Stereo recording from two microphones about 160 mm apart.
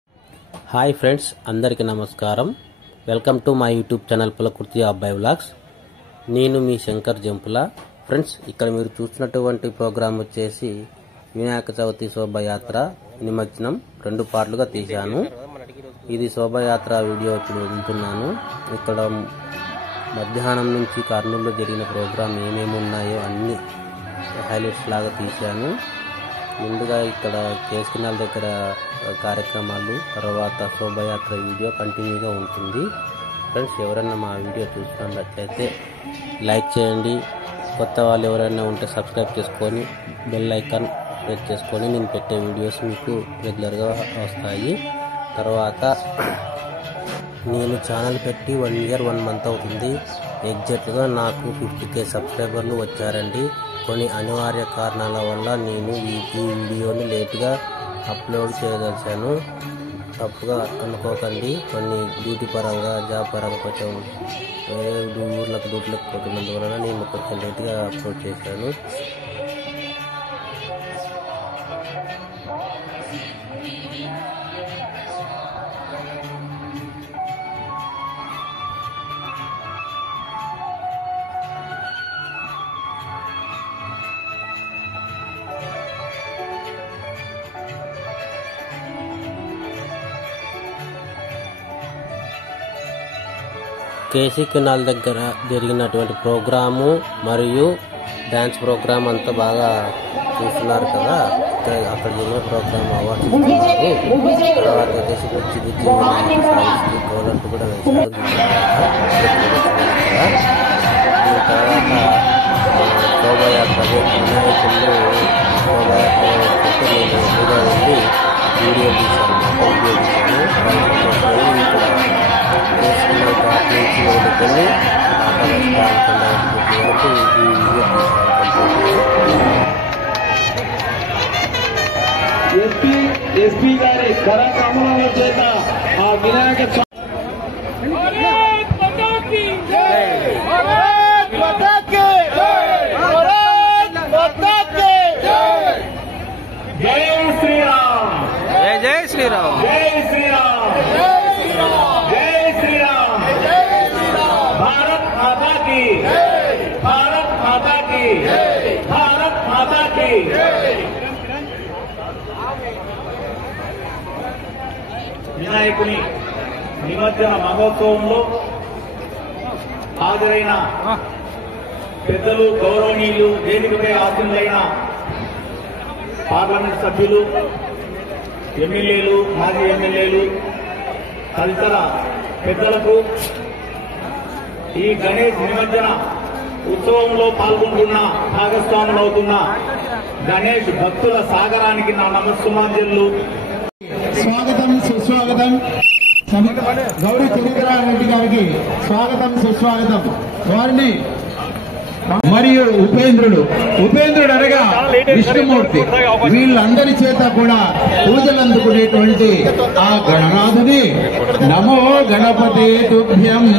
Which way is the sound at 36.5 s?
35° left (ahead or behind).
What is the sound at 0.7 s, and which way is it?
Speech, 45° left (ahead or behind).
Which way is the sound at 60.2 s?
20° left (ahead or behind).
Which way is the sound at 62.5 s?
20° left (ahead or behind).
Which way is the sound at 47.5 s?
20° left (ahead or behind).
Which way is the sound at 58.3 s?
20° left (ahead or behind).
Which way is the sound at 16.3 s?
15° left (ahead or behind).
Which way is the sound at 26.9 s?
15° left (ahead or behind).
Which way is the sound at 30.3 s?
15° left (ahead or behind).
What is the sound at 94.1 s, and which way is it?
Speech, 45° left (ahead or behind).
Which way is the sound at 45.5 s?
30° left (ahead or behind).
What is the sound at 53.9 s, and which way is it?
Speech, 20° left (ahead or behind).